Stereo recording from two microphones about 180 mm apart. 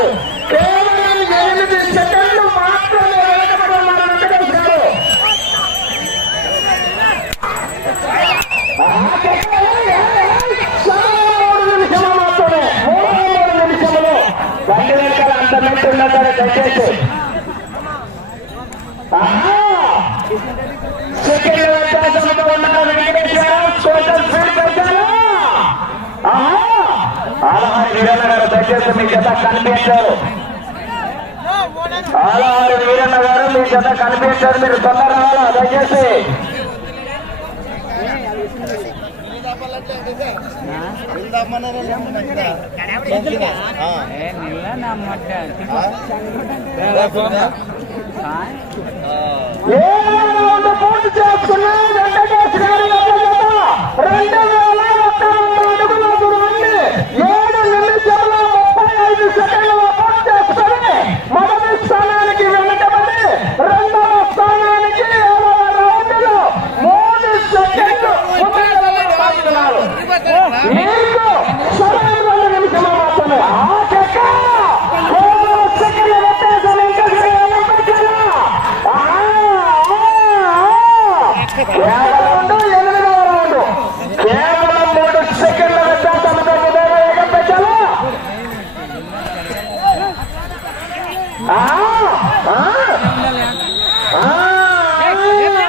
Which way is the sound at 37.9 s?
70° left (ahead or behind).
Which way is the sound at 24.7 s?
40° right (ahead or behind).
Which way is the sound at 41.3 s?
45° right (ahead or behind).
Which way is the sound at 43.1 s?
35° right (ahead or behind).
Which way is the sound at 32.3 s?
35° right (ahead or behind).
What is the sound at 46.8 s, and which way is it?
A man's voice, 50° right (ahead or behind).